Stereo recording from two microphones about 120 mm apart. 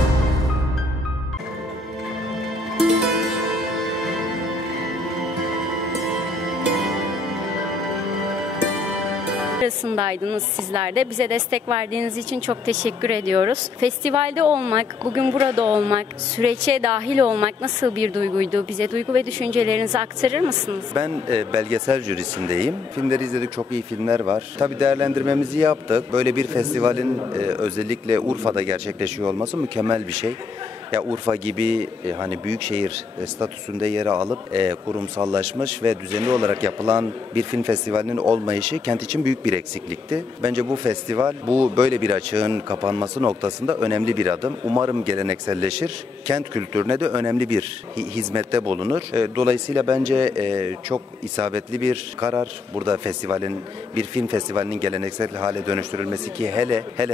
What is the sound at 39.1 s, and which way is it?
A man's voice, 40° right (ahead or behind).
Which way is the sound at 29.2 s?
30° right (ahead or behind).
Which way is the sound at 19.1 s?
50° right (ahead or behind).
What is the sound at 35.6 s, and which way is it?
A woman's voice, 40° right (ahead or behind).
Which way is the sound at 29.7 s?
40° right (ahead or behind).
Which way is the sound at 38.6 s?
50° right (ahead or behind).